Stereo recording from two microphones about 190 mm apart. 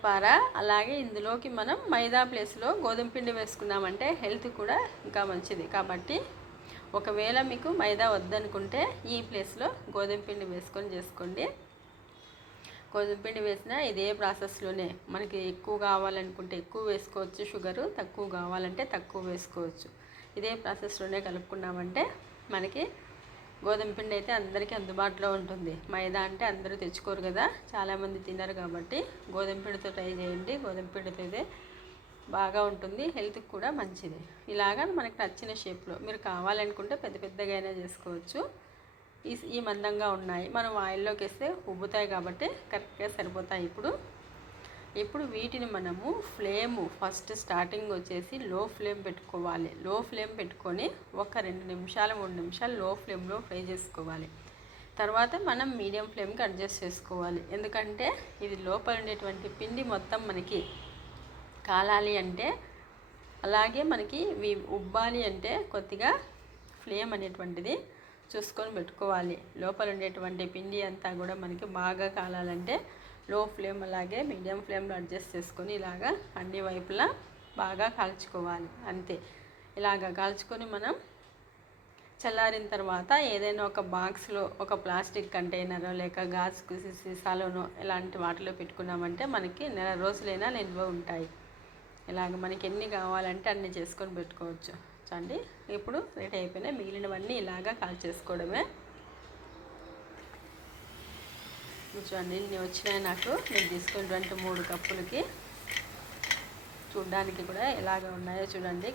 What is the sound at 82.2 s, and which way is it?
Speech, 10° right (ahead or behind).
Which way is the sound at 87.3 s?
10° right (ahead or behind).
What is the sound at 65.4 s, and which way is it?
Speech, 10° right (ahead or behind).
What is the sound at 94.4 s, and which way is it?
Speech, 35° right (ahead or behind).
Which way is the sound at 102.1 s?
10° right (ahead or behind).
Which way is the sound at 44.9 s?
5° right (ahead or behind).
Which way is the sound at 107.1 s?
10° right (ahead or behind).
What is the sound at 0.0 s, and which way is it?
A woman's voice, 5° right (ahead or behind).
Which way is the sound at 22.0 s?
10° right (ahead or behind).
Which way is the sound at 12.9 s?
5° right (ahead or behind).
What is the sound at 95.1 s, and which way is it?
A woman's voice, 10° right (ahead or behind).